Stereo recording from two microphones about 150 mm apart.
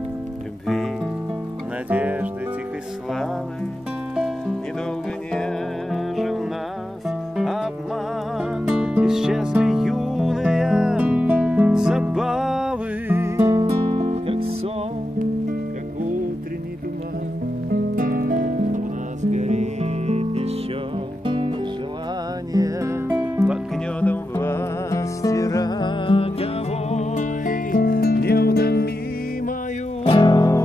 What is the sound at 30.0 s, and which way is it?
Music, 35° left (ahead or behind).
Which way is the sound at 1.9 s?
10° right (ahead or behind).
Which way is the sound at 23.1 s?
5° right (ahead or behind).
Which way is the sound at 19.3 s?
50° right (ahead or behind).